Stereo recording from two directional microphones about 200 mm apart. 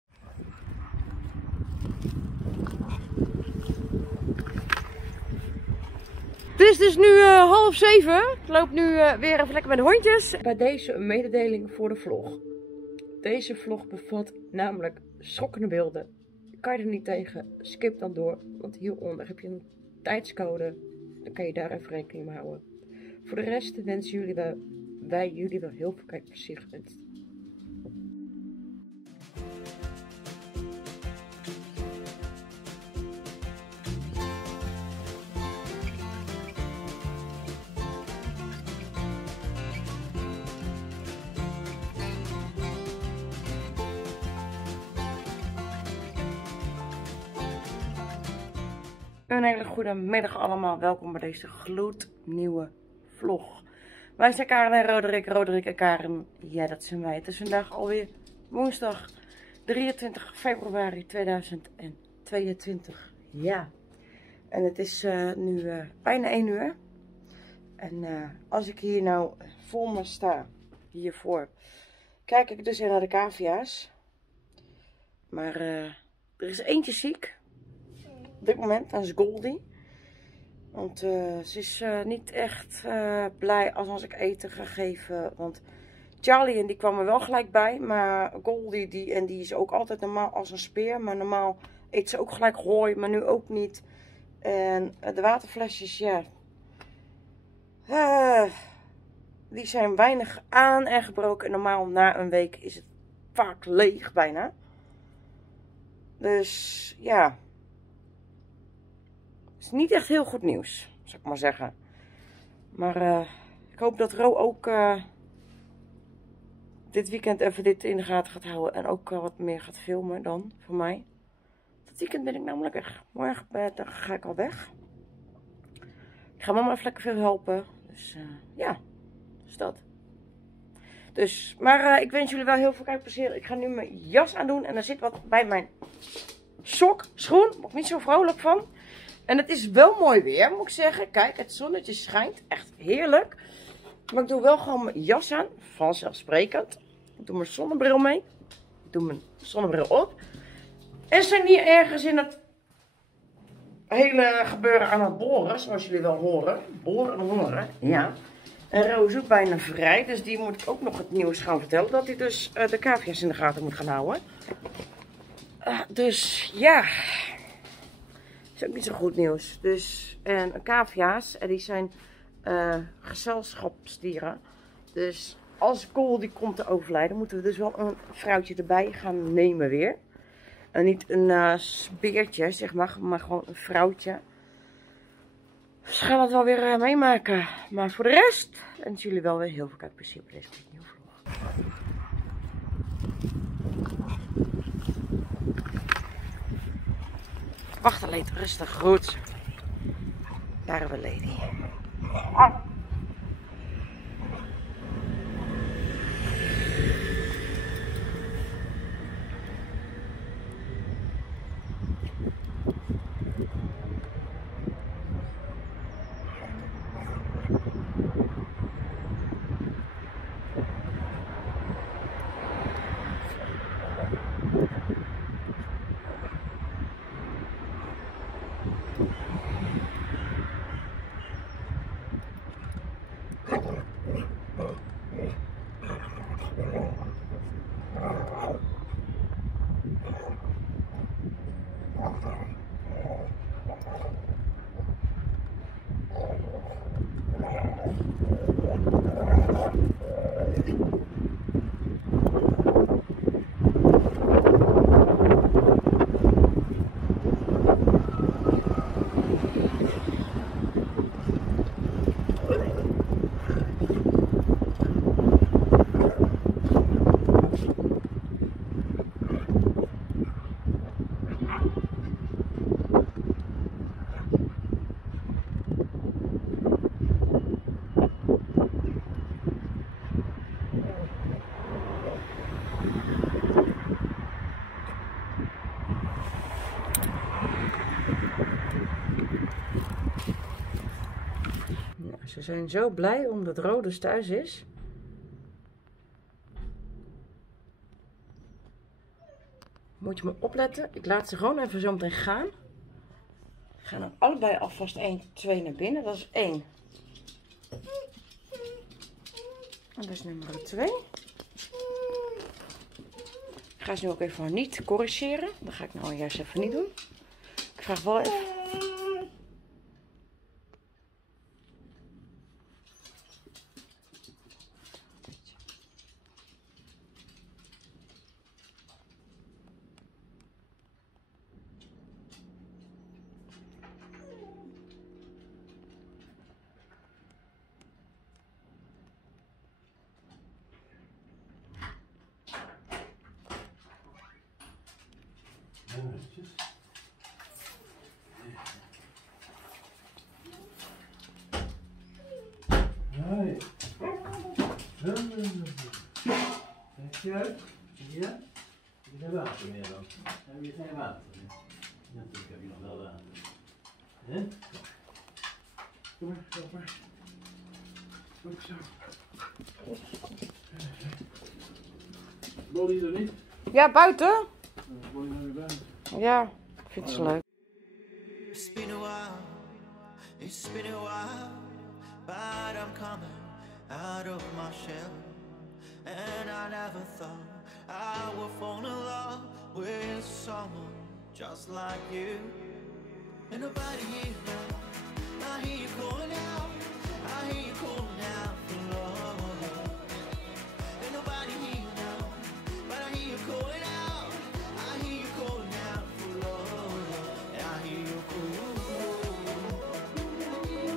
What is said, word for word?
Het is dus nu uh, half zeven. Ik loop nu uh, weer even lekker met de hondjes. Bij deze een mededeling voor de vlog. Deze vlog bevat namelijk schokkende beelden. Kan je er niet tegen, skip dan door. Want hieronder heb je een tijdscode. Dan kan je daar even rekening mee houden. Voor de rest wensen jullie wel, wij jullie wel heel veel kijkplezier gewenst. Een hele goede middag allemaal, welkom bij deze gloednieuwe vlog. Wij zijn Karen en Roderick, Roderick en Karen, ja dat zijn wij. Het is vandaag alweer woensdag drieëntwintig februari tweeduizend tweeëntwintig, ja. En het is uh, nu uh, bijna één uur. En uh, als ik hier nou voor me sta, hiervoor, kijk ik dus weer naar de cavia's. Maar uh, er is eentje ziek. Op dit moment, dat is Goldie. Want uh, ze is uh, niet echt uh, blij als, als ik eten ga geven. Want Charlie en die kwam er wel gelijk bij. Maar Goldie die, en die is ook altijd normaal als een speer. Maar normaal eet ze ook gelijk hooi, maar nu ook niet. En uh, de waterflesjes, ja. Uh, die zijn weinig aan en gebroken. En normaal na een week is het vaak leeg bijna. Dus ja. Het is niet echt heel goed nieuws, zou ik maar zeggen. Maar uh, ik hoop dat Ro ook uh, dit weekend even dit in de gaten gaat houden. En ook uh, wat meer gaat filmen dan, voor mij. Dat weekend ben ik namelijk weg. Morgen uh, dan ga ik al weg. Ik ga mama even lekker veel helpen. Dus uh, ja, dus dat. Dus, maar uh, ik wens jullie wel heel veel kijkplezier. Ik ga nu mijn jas aandoen. En er zit wat bij mijn sok, schoen. Daar ben ik niet zo vrolijk van. En het is wel mooi weer, moet ik zeggen. Kijk, het zonnetje schijnt. Echt heerlijk. Maar ik doe wel gewoon mijn jas aan. Vanzelfsprekend. Ik doe mijn zonnebril mee. Ik doe mijn zonnebril op. En zijn hier ergens in het hele gebeuren aan het boren. Zoals jullie wel horen. Boren en horen. Ja. En Ro is ook bijna vrij. Dus die moet ik ook nog het nieuws gaan vertellen. Dat hij dus uh, de cavia's in de gaten moet gaan houden. Uh, dus ja... Dat is ook niet zo goed nieuws. Dus, en cavia's, en die zijn uh, gezelschapsdieren. Dus als Goldie komt te overlijden, moeten we dus wel een vrouwtje erbij gaan nemen weer. En niet een uh, beertje, zeg maar, maar gewoon een vrouwtje. Dus we gaan dat wel weer uh, meemaken. Maar voor de rest wens jullie wel weer heel veel kijkplezier bij deze nieuwe vlog. Wacht alleen, rustig, goed. Daar hebben we Lady. Ze zijn zo blij omdat Rodus thuis is. Moet je me opletten. Ik laat ze gewoon even zo meteen gaan. Ik ga dan allebei alvast één, twee naar binnen. Dat is één. En dat is nummer twee. Ik ga ze nu ook even niet corrigeren. Dat ga ik nou juist even niet doen. Ik vraag wel even... Hoi. Kijk je uit? Ja? Heb je geen water meer dan? Heb je geen water meer? Natuurlijk heb je nog wel water. Hè? Kom maar, kom maar. Ook zo. Bolly er niet? Ja, buiten. Bolly naar buiten. Ja, ik vind het zo leuk. It's been a while, it's been a while, but I'm coming out of my shell. And I never thought I would fall in love with someone just like you. And nobody here, I hear you calling out, I hear you calling out for love. And nobody here now, but I hear you calling out, I hear you calling out for love. And I hear you calling.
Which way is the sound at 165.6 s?
5° right (ahead or behind).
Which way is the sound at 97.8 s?
15° left (ahead or behind).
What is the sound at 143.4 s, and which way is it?
A woman's voice, 25° left (ahead or behind).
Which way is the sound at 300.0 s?
25° left (ahead or behind).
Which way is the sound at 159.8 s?
5° left (ahead or behind).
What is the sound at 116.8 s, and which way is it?
Speech, 10° left (ahead or behind).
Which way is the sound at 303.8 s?
30° left (ahead or behind).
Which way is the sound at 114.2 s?
10° left (ahead or behind).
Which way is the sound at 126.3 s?
10° left (ahead or behind).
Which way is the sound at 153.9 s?
5° left (ahead or behind).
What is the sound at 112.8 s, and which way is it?
Speech, 10° left (ahead or behind).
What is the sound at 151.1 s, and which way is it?
A woman's voice, centre (ahead or behind).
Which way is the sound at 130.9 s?
10° left (ahead or behind).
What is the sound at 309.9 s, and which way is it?
A woman's voice, 15° left (ahead or behind).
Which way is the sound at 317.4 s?
Centre (ahead or behind).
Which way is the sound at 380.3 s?
Centre (ahead or behind).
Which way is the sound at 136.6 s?
10° left (ahead or behind).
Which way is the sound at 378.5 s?
Centre (ahead or behind).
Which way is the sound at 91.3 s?
15° left (ahead or behind).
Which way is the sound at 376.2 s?
5° left (ahead or behind).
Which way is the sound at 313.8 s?
Centre (ahead or behind).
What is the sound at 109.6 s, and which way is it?
A woman's voice, 10° left (ahead or behind).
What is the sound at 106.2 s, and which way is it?
A woman's voice, 15° left (ahead or behind).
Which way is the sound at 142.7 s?
5° left (ahead or behind).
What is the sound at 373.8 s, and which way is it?
Music, 5° right (ahead or behind).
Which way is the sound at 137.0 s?
5° left (ahead or behind).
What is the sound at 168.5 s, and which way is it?
Speech, 10° left (ahead or behind).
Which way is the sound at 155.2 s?
20° left (ahead or behind).